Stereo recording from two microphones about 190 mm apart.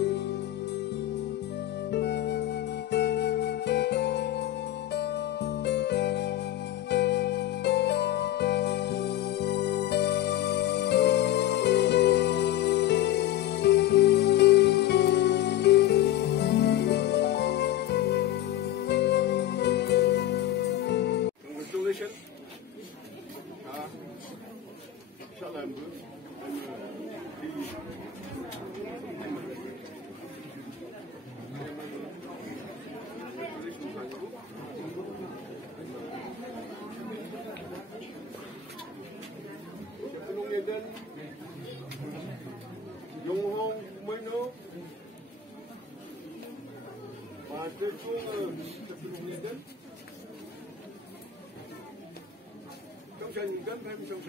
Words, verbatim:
Inshallah I'm good. Penungyedan Yonghong Moino pada chung penungyedan trong trận gần thêm trong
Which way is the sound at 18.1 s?
60° left (ahead or behind).